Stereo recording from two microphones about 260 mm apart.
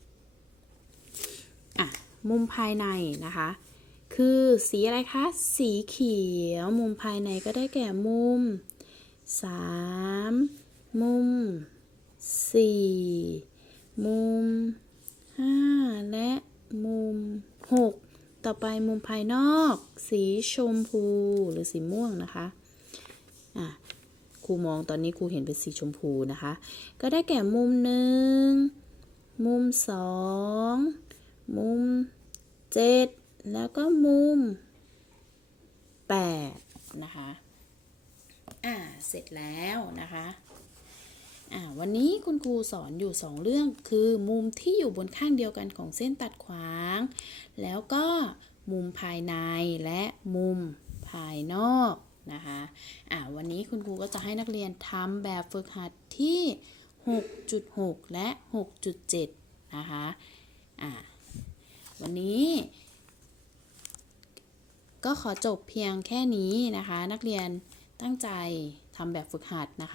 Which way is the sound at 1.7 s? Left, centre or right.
Centre.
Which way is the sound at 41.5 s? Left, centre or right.
Left.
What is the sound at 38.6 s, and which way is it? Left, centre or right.
Speech, left.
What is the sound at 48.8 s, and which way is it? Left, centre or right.
Speech, left.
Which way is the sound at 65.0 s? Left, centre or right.
Centre.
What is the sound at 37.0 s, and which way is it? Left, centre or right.
Speech, left.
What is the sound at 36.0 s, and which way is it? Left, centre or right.
Speech, centre.